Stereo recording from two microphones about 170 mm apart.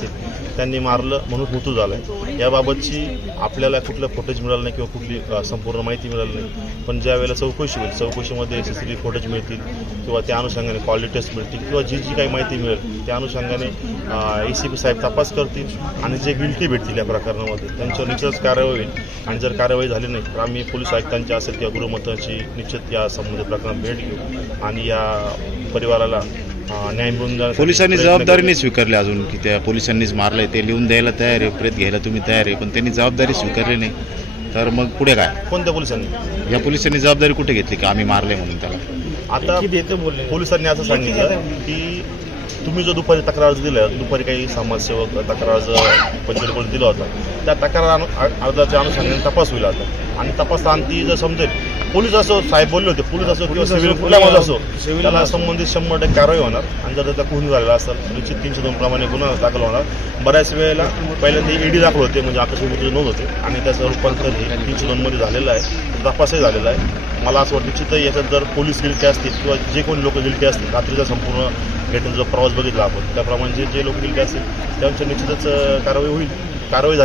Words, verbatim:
त्यांनी मारलं म्हणून मृत्यू झालाय। याबाबतची आपल्याला कुठलं फुटेज मिळालं नाही किंवा कुठली संपूर्ण माहिती मिळाली नाही, पण ज्या वेळेला चौकशी होईल चौकशीमध्ये सीसीटीव्ही फुटेज मिळतील किंवा त्या अनुषंगाने क्वालिटी टेस्ट मिळतील किंवा जी जी काही माहिती मिळेल त्या अनुषंगाने एसीपी साहेब तपास करतील आणि जे गिल्टी भेटतील या प्रकरणामध्ये त्यांच्यावर निश्चितच कारवाई होईल। आणि जर कारवाई झाली नाही तर आम्ही पोलीस आयुक्तांची असेल किंवा गृहमंत्र्यांची निश्चित या संबंधित प्रकरणात भेट घेऊ आणि या परिवाराला न्याय मिळून जाणार। पोलिसांनी जबाबदारीने स्वीकारली अजून की त्या पोलिसांनीच मारलंय, ते लिहून द्यायला तयार आहे, प्रेत घ्यायला तुम्ही तयार आहे, पण त्यांनी जबाबदारी स्वीकारली नाही, तर मग पुढे काय? कोणत्या पोलिसांनी? या पोलिसांनी जबाबदारी कुठे घेतली की आम्ही मारले म्हणून त्याला? आता पोलिसांनी असं सांगितलं की तुम्ही जो दुपारी तक्रार दिला, दुपारी काही समाजसेवक तक्रार पंचायतीकडे दिला होता, त्या तक्रार अर्जाच्या अनुषंगाने तपास होईल आता आणि तपासांती जर समजेल पोलीस असो साहेब बोलले होते, पोलीस असो किंवा सिव्हिल कुठल्यामध्ये असो त्याला संबंधित शंभर टक्के कारवाई होणार आणि जर त्याचा खून झालेला असेल निश्चित तीनशे दोन प्रमाणे गुन्हा दाखल होणार। बऱ्याच वेळेला पहिल्यांदा ईडी दाखल होते म्हणजे आकाशी मृत्यू नोंद होते आणि त्याचं रूपांतर हे तीनशे दोन मध्ये झालेलं आहे, तपासही झालेला आहे। मला असं वाटतं निश्चितही याच्यात जर पोलीस गिल्टी असतील किंवा जे कोणी लोक गिल्टी असतील, रात्रीचा संपूर्ण घटनेचा जो प्रवास बघितला आपण त्याप्रमाणे जे जे लोक गिल्टी असतील त्यांच्या निश्चितच कारवाई होईल। कारवाई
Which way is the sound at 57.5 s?
10° right (ahead or behind).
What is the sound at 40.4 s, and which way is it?
Speech, 15° right (ahead or behind).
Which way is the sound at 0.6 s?
10° right (ahead or behind).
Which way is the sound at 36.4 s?
60° right (ahead or behind).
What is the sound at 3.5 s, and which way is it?
Speech, 50° right (ahead or behind).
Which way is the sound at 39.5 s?
30° right (ahead or behind).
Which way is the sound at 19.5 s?
10° right (ahead or behind).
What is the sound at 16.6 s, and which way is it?
Speech, 10° right (ahead or behind).